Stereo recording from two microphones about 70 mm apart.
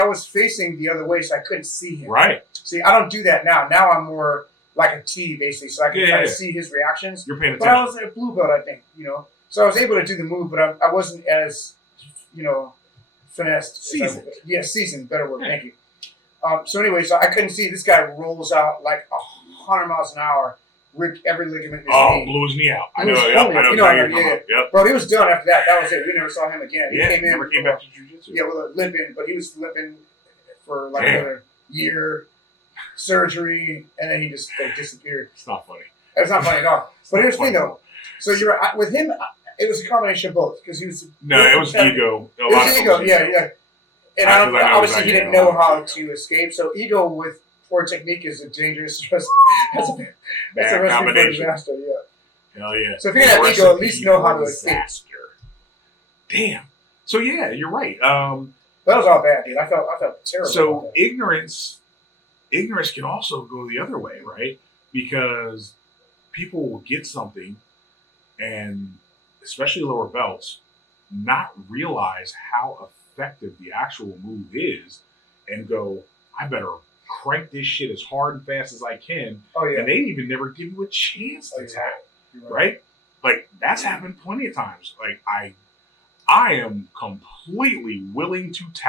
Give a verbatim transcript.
I was facing the other way, so I couldn't see him. Right. See, I don't do that now. Now I'm more like a T, basically, so I can yeah, try yeah. to see his reactions. You're paying attention. But I was a blue belt, I think, you know. So I was able to do the move, but I, I wasn't as, you know, finessed. Seasoned. I, yeah, seasoned. Better word. Yeah. Thank you. Um, so anyway, so I couldn't see. This guy rolls out like a hundred miles an hour, ripped every ligament in his oh, knee. Oh, blew his knee out. I know. Yep, I know. You know, I know yeah, yep. Bro, he was done after that. That was it. We never saw him again. He yeah, came in. Never came back to jiu-jitsu. Yeah, with a limping, but he was limping for like Damn. another year, surgery, and then he just like disappeared. It's not funny. It's not funny at all. It's but here's the thing, though. So you're with him. It was a combination of both because he was. No, it was ego. It was ego. Yeah, yeah. And I don't, I obviously he didn't know how to escape. So ego with poor technique is a dangerous. That's a, that's a recipe for disaster. Yeah. Hell yeah. So if you're gonna have ego, at least know how to escape. Damn. So yeah, you're right. Um, that was all bad, dude. I felt I felt terrible. So ignorance, ignorance can also go the other way, right? Because people will get something, and especially lower belts, not realize how effective the actual move is, and go, I better crank this shit as hard and fast as I can. Oh yeah. And they even never give you a chance to attack, oh, right. right? Like that's happened plenty of times. Like I, I am completely willing to tap.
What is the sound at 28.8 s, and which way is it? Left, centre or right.
Speech, left.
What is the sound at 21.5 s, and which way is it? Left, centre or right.
Speech, left.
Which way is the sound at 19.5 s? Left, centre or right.
Left.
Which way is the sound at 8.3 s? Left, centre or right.
Left.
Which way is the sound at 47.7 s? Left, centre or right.
Left.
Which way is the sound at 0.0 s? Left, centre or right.
Left.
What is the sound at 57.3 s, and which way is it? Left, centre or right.
Speech, left.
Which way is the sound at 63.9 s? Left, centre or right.
Left.